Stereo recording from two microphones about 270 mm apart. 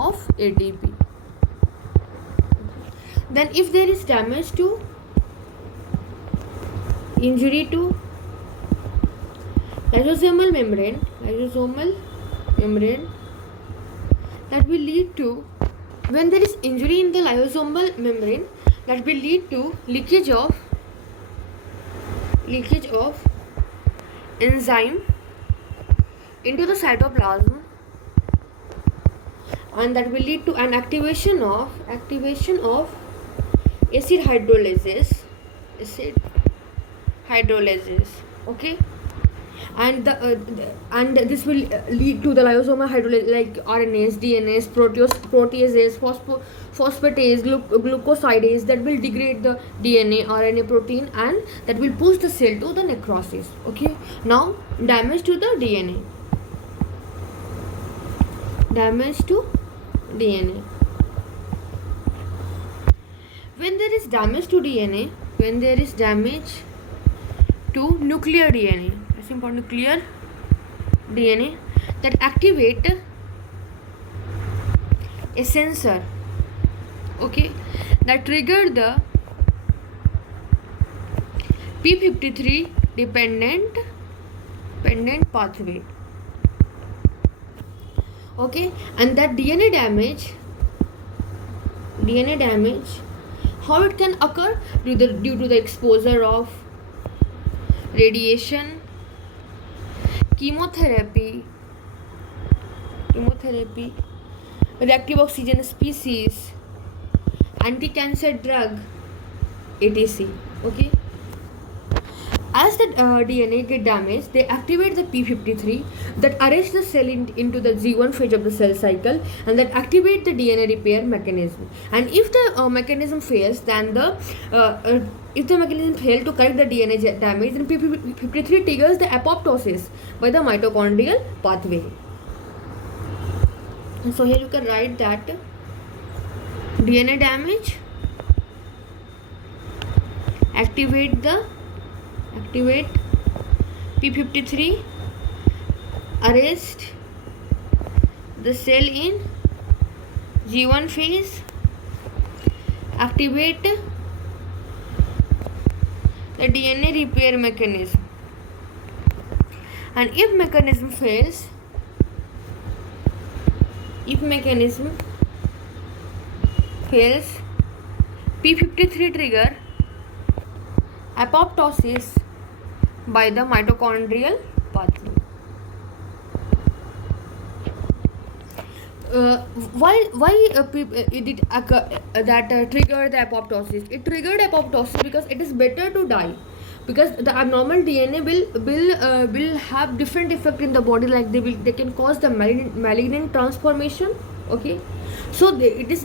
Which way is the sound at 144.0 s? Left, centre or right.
Left.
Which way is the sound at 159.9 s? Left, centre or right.
Left.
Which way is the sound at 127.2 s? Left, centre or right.
Left.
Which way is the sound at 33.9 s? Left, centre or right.
Left.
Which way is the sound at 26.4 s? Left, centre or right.
Left.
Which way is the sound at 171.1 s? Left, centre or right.
Left.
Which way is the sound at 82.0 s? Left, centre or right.
Left.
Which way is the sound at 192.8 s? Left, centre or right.
Left.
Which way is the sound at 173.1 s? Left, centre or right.
Left.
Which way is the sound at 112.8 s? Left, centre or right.
Left.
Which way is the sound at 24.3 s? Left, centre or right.
Left.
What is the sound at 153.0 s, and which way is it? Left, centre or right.
A woman's voice, left.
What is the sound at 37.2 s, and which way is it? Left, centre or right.
A woman's voice, left.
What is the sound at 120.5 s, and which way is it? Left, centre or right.
A woman's voice, left.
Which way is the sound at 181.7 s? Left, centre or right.
Left.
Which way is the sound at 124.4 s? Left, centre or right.
Left.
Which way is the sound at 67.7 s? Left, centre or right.
Left.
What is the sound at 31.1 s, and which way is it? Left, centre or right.
A woman's voice, left.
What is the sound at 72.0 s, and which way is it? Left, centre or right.
A woman's voice, left.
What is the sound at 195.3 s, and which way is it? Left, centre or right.
A woman's voice, left.